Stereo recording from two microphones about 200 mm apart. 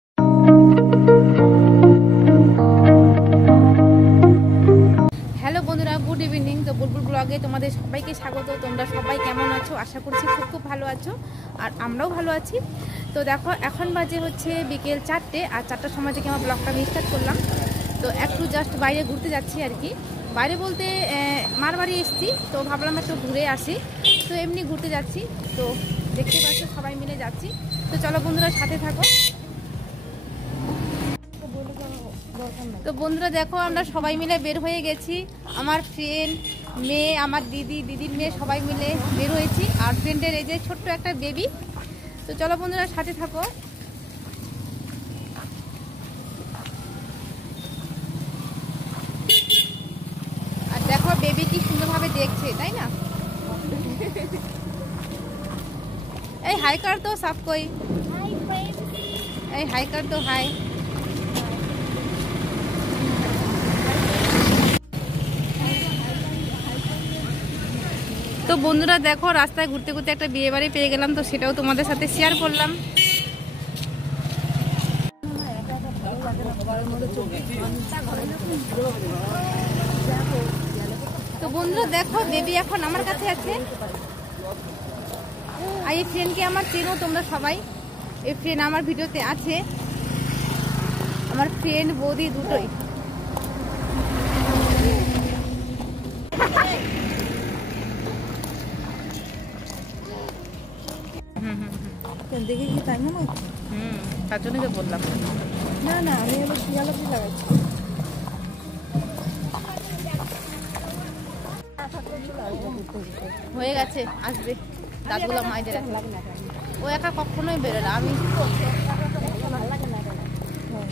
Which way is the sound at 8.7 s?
Centre (ahead or behind).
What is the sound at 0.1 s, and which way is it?
Music, centre (ahead or behind).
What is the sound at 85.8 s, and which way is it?
Speech, 5° right (ahead or behind).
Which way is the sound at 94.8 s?
45° left (ahead or behind).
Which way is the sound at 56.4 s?
Centre (ahead or behind).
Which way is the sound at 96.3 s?
15° left (ahead or behind).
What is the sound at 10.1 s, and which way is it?
Speech, 10° right (ahead or behind).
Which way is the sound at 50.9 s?
Centre (ahead or behind).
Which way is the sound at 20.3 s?
Centre (ahead or behind).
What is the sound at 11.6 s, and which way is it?
Speech, centre (ahead or behind).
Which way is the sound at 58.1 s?
25° right (ahead or behind).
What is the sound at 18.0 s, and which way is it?
Speech, centre (ahead or behind).